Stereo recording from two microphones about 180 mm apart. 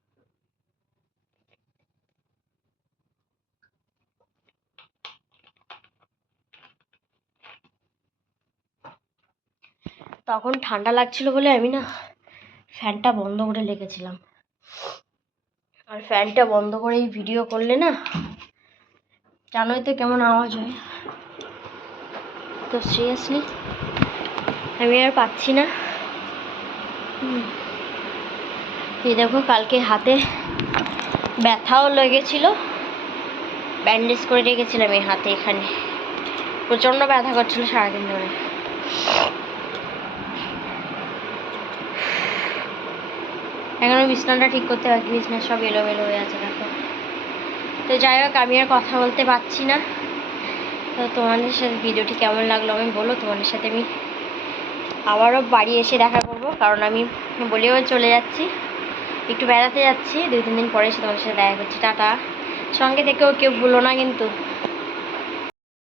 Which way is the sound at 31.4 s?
10° left (ahead or behind).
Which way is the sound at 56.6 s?
5° right (ahead or behind).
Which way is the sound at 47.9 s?
10° left (ahead or behind).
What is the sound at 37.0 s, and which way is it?
A woman's voice, 15° left (ahead or behind).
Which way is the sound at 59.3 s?
10° left (ahead or behind).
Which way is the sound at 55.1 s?
10° left (ahead or behind).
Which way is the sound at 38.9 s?
20° left (ahead or behind).